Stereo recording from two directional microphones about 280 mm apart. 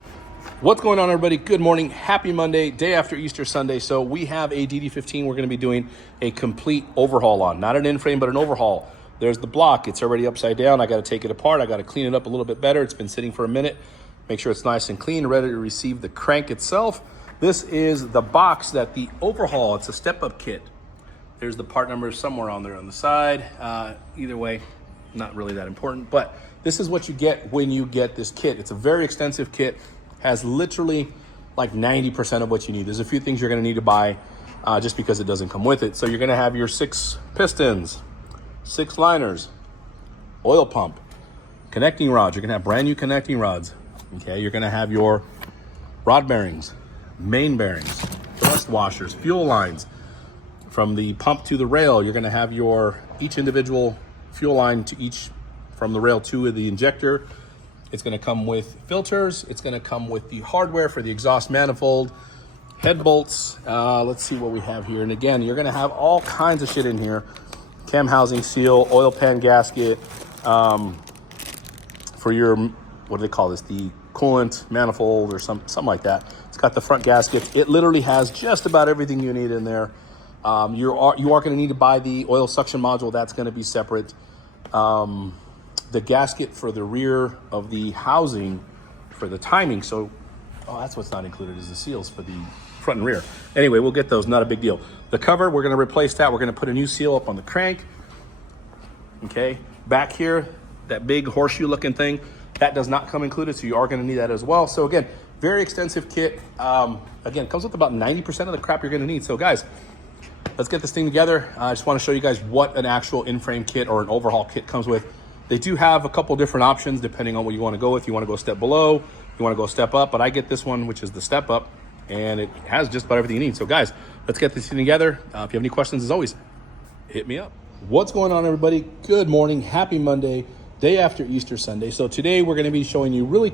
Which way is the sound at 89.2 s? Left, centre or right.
Centre.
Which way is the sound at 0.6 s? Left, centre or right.
Centre.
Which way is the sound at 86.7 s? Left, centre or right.
Centre.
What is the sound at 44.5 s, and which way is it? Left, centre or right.
Speech, centre.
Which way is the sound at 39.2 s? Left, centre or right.
Centre.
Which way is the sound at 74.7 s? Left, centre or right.
Centre.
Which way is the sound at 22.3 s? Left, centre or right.
Centre.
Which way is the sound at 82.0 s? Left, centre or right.
Left.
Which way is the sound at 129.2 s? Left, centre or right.
Centre.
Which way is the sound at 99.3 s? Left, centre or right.
Centre.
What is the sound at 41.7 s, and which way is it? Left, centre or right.
Speech, centre.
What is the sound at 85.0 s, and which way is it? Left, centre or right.
Speech, left.